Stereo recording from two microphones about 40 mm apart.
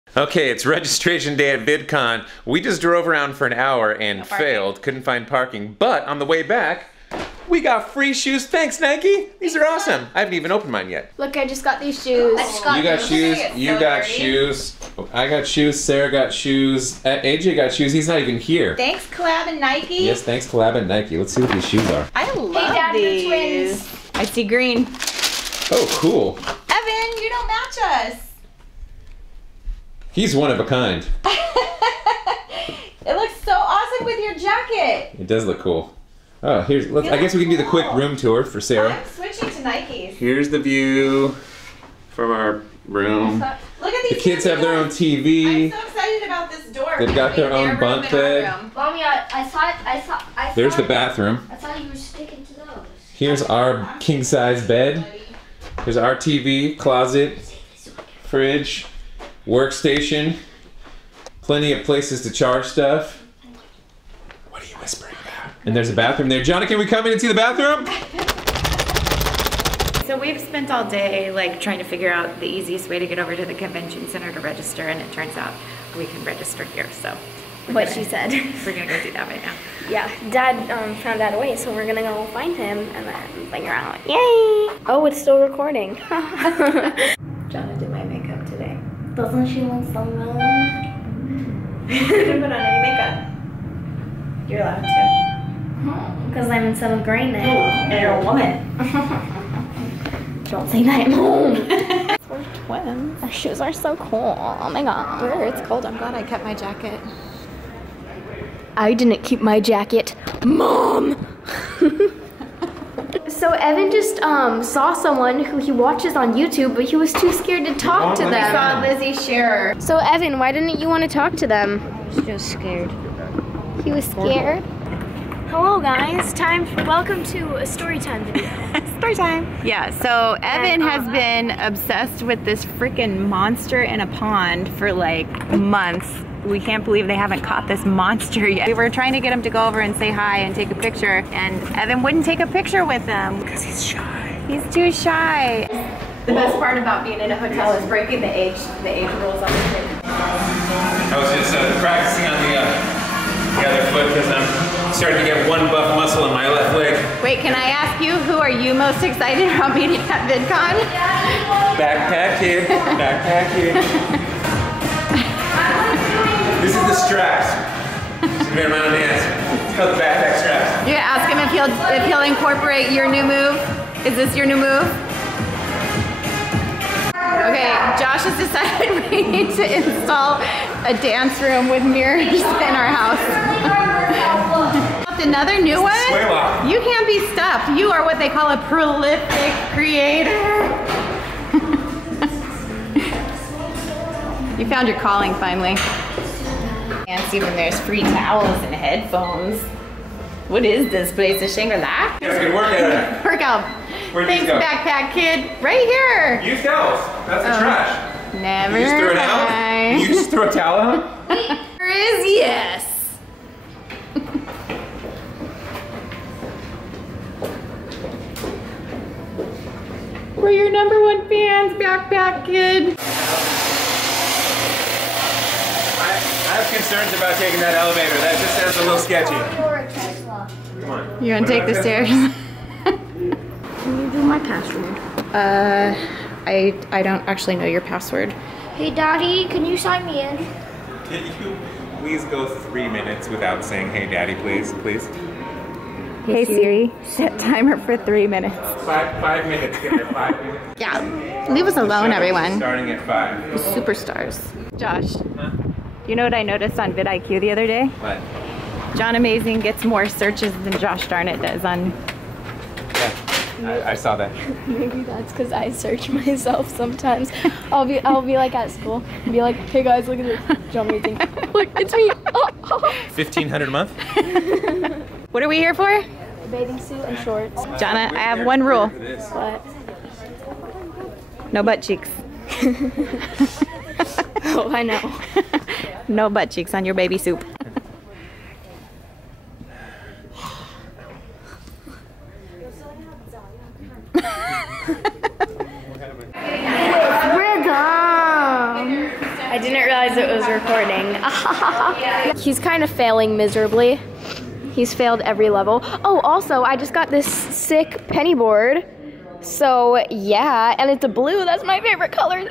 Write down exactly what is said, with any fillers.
Okay, it's registration day at VidCon. We just drove around for an hour and no failed, couldn't find parking. But on the way back, we got free shoes. Thanks, Nike. These are awesome. I haven't even opened mine yet. Look, I just got these shoes. I just got you got those. shoes. You so got dirty. shoes. I got shoes. Sarah got shoes. A J got shoes. He's not even here. Thanks, Collab and Nike. Yes, thanks, Collab and Nike. Let's see what these shoes are. I love hey, Dad, these. Twins. I see green. Oh, cool. Evan, you don't match us. He's one of a kind. It looks so awesome with your jacket. It does look cool. Oh, here's. Let's, I guess we can cool. do the quick room tour for Sarah. I'm switching to Nikes. Here's the view from our room. Look at these. The kids have their own T V. I'm so excited about this door. They've got their own bunk bed. Mommy, I, I thought I thought I. There's thought, the bathroom. I thought you were sticking to those. Here's our king size bed. Here's our T V, closet, fridge, workstation, plenty of places to charge stuff. What are you whispering about? And there's a bathroom there. Johnny, can we come in and see the bathroom? So we've spent all day like trying to figure out the easiest way to get over to the convention center to register, and it turns out we can register here. So what gonna, she said. We're gonna go do that right now. Yeah, Dad um, found out a way, so we're gonna go find him and then figure out. Yay! Oh, it's still recording. Jonna did my makeup today. Doesn't she look so good? You didn't put on any makeup. You're allowed to. Because I'm in seventh grade now. And you're a woman. Don't say that. We're twins. Our shoes are so cool. Oh my god. Where it's cold. I'm glad I kept my jacket. I didn't keep my jacket. Mom! So Evan just um, saw someone who he watches on YouTube, but he was too scared to talk to them. I saw Lizzie Shearer. So Evan, why didn't you want to talk to them? I was just scared. He was scared? Hello guys, time for, welcome to a story time video. Story time. Yeah, so Evan and, uh, has been obsessed with this freaking monster in a pond for like months. We can't believe they haven't caught this monster yet. We were trying to get him to go over and say hi and take a picture, and Evan wouldn't take a picture with them. Because he's shy. He's too shy. The best part about being in a hotel is breaking the age, the age rules on the kid. I was just uh, practicing on the, uh, the other foot because I'm starting to get one buff muscle in my left leg. Wait, can I ask you, who are you most excited about meeting at VidCon? Backpack kid, backpack kid. This is the straps. Submit my own dance. It's called the backpack straps. You ask him if he'll if he'll incorporate your new move. Is this your new move? Okay, Josh has decided we need to install a dance room with mirrors in our house. Another new one? You can't be stuffed. You are what they call a prolific creator. You found your calling finally. Fancy when there's free towels and headphones. What is this place? A Shangri-La? It's a good workout. Workout. Where'd Thanks, go? Backpack kid. Right here. Use towels. That's the oh. trash. Never You just throw it out? You just throw a towel out? There is yes. We're your number one fans, Backpack kid. I, I have concerns about taking that elevator. That just sounds a little sketchy. Come on. You want to take the stairs? Can you do my password? Uh, I I don't actually know your password. Hey, Daddy, can you sign me in? Can you please go three minutes without saying, "Hey, Daddy," please, please? Hey Siri, set timer for three minutes. Five five minutes. Give it five minutes. Yeah, leave us alone, everyone. Starting at five. Superstars. Josh, huh? You know what I noticed on vidIQ the other day? What? John Amazing gets more searches than Josh Darnett does on. Yeah, I, I saw that. Maybe that's because I search myself sometimes. I'll be I'll be like at school and be like, "Hey guys, look at this, John Amazing. Look, it's me." Oh, oh. Fifteen hundred a month. What are we here for? A bathing suit and shorts. Jonna, I have one rule. What? No butt cheeks. Oh, I know. No butt cheeks on your baby soup. I didn't realize it was recording. He's kind of failing miserably. He's failed every level. Oh, also, I just got this sick penny board. So, yeah, and it's a blue. That's my favorite color.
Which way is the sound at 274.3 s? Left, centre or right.
Centre.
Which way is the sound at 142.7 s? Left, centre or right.
Right.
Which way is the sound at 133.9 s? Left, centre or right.
Right.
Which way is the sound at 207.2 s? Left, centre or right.
Centre.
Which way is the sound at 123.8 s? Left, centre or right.
Centre.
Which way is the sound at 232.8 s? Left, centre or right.
Centre.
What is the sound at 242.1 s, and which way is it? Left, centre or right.
Speech, centre.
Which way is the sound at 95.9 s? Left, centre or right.
Centre.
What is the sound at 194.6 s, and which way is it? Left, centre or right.
A woman's voice, centre.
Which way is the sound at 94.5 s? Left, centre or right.
Centre.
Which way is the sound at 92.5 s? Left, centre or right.
Right.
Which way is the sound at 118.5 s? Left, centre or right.
Right.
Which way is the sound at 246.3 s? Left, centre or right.
Left.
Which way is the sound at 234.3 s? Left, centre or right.
Right.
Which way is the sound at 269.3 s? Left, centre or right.
Centre.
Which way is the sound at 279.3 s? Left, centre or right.
Right.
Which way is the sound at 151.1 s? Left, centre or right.
Centre.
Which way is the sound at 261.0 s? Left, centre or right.
Left.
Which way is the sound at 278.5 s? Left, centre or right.
Centre.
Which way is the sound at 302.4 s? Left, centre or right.
Centre.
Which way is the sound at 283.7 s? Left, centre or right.
Right.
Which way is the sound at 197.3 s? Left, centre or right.
Centre.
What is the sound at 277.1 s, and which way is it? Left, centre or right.
Speech, centre.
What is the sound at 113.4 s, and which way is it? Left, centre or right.
A woman's voice, centre.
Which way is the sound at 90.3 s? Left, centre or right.
Right.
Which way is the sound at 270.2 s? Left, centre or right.
Right.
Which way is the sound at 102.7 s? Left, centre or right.
Right.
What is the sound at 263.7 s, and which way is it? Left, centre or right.
Speech, centre.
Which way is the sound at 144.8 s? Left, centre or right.
Right.